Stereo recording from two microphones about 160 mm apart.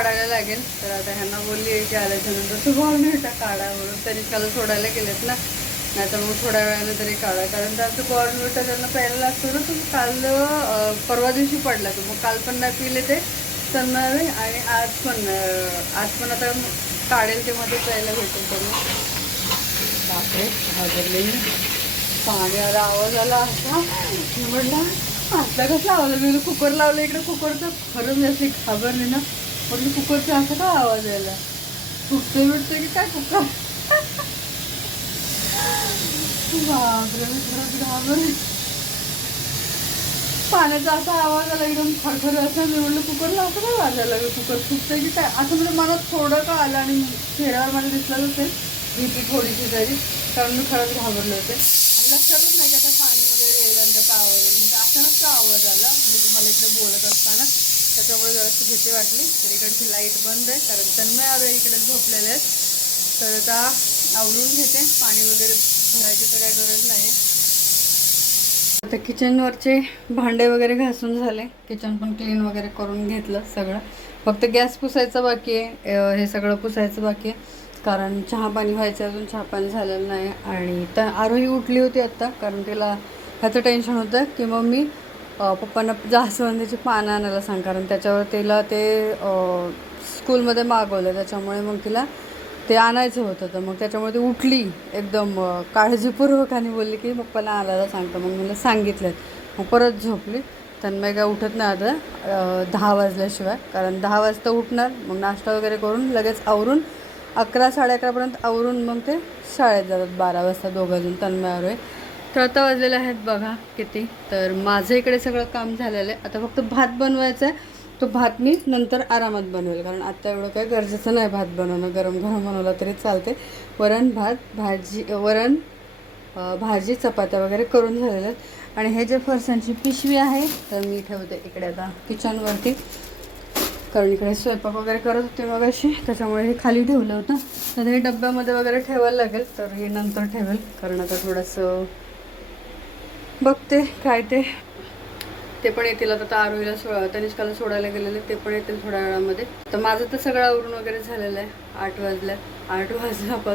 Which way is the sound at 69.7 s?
5° right (ahead or behind).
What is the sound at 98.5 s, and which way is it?
A woman's voice, 10° right (ahead or behind).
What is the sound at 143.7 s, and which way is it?
Speech, 10° right (ahead or behind).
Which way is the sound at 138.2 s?
15° right (ahead or behind).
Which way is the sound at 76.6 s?
15° right (ahead or behind).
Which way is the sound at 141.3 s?
10° right (ahead or behind).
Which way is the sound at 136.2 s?
5° right (ahead or behind).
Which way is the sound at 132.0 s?
20° right (ahead or behind).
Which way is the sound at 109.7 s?
10° right (ahead or behind).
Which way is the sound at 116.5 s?
30° right (ahead or behind).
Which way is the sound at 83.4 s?
10° right (ahead or behind).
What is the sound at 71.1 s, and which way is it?
Speech, centre (ahead or behind).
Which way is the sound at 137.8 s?
30° right (ahead or behind).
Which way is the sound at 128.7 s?
25° right (ahead or behind).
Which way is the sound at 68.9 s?
25° right (ahead or behind).